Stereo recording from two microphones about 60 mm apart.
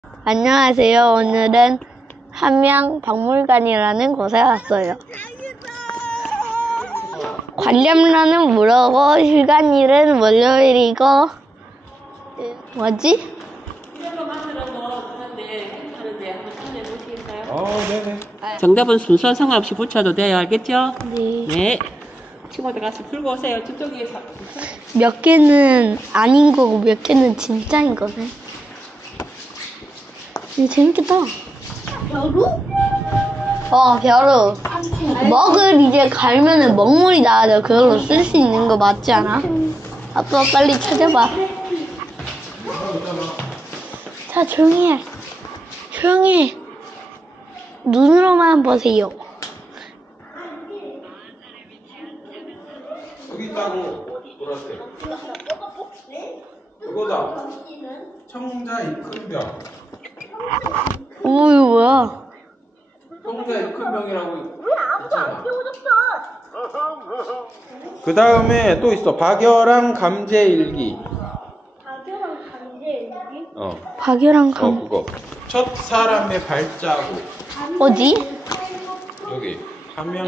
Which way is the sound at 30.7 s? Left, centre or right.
Right.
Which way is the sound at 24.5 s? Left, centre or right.
Right.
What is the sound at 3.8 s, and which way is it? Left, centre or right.
Speech, centre.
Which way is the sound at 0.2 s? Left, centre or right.
Centre.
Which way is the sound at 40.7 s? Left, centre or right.
Centre.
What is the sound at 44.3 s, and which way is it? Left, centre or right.
Speech, right.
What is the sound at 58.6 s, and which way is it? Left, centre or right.
A man's voice, left.